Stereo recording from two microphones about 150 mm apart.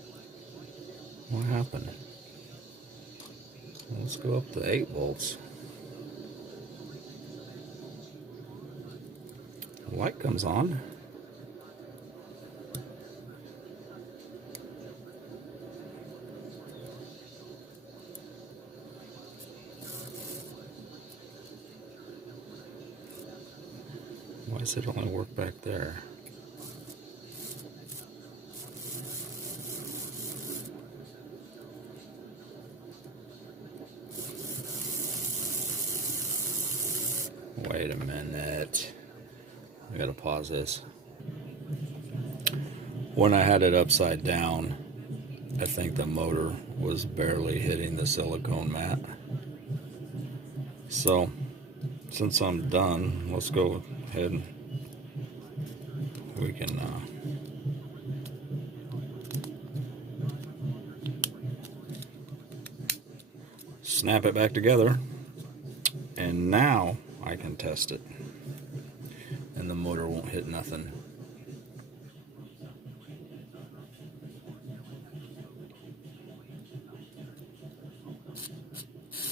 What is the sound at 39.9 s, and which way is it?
Speech, 55° right (ahead or behind).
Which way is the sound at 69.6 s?
50° right (ahead or behind).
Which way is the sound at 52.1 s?
50° right (ahead or behind).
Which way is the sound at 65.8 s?
55° right (ahead or behind).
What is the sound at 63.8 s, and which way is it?
Speech, 55° right (ahead or behind).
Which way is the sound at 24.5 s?
55° right (ahead or behind).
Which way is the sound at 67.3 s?
65° right (ahead or behind).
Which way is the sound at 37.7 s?
55° right (ahead or behind).